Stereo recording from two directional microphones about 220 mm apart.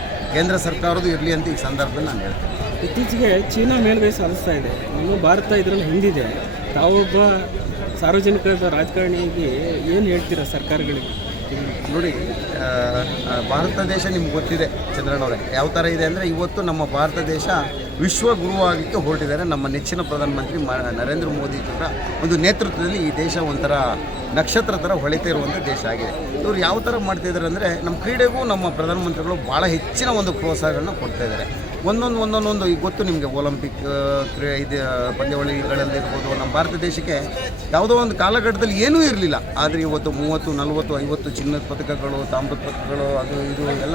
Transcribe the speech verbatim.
ಕೇಂದ್ರ ಸರ್ಕಾರದ್ದು ಇರಲಿ ಅಂತ ಈ ಸಂದರ್ಭದಲ್ಲಿ ನಾನು ಹೇಳ್ತೇನೆ. ಇತ್ತೀಚೆಗೆ ಚೀನಾ ಮೇಲುಗೈ ಸಾಧಿಸ್ತಾ ಇದೆ, ಇನ್ನು ಭಾರತ ಇದರಲ್ಲಿ ಹಿಂದಿದೆ. ತಾವೊಬ್ಬ ಸಾರ್ವಜನಿಕ ರಾಜಕಾರಣಿಯಾಗಿ ಏನು ಹೇಳ್ತೀರಾ ಸರ್ಕಾರಗಳಿಗೆ? ನೋಡಿ, ಭಾರತ ದೇಶ ನಿಮ್ಗೆ ಗೊತ್ತಿದೆ ಚಂದ್ರಣ್ಣವರೇ, ಯಾವ ಥರ ಇದೆ ಅಂದರೆ ಇವತ್ತು ನಮ್ಮ ಭಾರತ ದೇಶ ವಿಶ್ವಗುರುವಾಗಲಿಕ್ಕೆ ಹೊರಟಿದ್ದಾರೆ. ನಮ್ಮ ನೆಚ್ಚಿನ ಪ್ರಧಾನಮಂತ್ರಿ ನರೇಂದ್ರ ಮೋದಿಜಿಯವರ ಒಂದು ನೇತೃತ್ವದಲ್ಲಿ ಈ ದೇಶ ಒಂಥರ ನಕ್ಷತ್ರ ಥರ ಹೊಳಿತಾ ಇರುವಂಥ ದೇಶ ಆಗಿದೆ. ಇವರು ಯಾವ ಥರ ಮಾಡ್ತಾಯಿದ್ದಾರೆ ಅಂದರೆ ನಮ್ಮ ಕ್ರೀಡೆಗೂ ನಮ್ಮ ಪ್ರಧಾನಮಂತ್ರಿಗಳು ಭಾಳ ಹೆಚ್ಚಿನ ಒಂದು ಪ್ರೋತ್ಸಾಹಗಳನ್ನ ಕೊಡ್ತಾಯಿದ್ದಾರೆ. ಒಂದೊಂದು ಒಂದೊಂದೊಂದು ಈಗ ಗೊತ್ತು ನಿಮಗೆ, ಒಲಿಂಪಿಕ್ ಕ್ರೀ ಇದು ಪಂದ್ಯಾವಳಿಗಳಲ್ಲಿರ್ಬೋದು. ನಮ್ಮ ಭಾರತ ದೇಶಕ್ಕೆ ಯಾವುದೋ ಒಂದು ಕಾಲಘಟ್ಟದಲ್ಲಿ ಏನೂ ಇರಲಿಲ್ಲ, ಆದರೆ ಇವತ್ತು ಮೂವತ್ತು ನಲವತ್ತು ಐವತ್ತು ಚಿನ್ನದ ಪದಕಗಳು, ತಾಮ್ರದ ಪದಕಗಳು, ಅದು ಇದು ಎಲ್ಲ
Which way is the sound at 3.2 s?
55° right (ahead or behind).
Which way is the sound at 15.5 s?
Centre (ahead or behind).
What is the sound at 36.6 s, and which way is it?
Speech, 5° right (ahead or behind).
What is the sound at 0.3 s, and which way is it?
Speech, centre (ahead or behind).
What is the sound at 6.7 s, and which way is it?
A man's voice, 55° right (ahead or behind).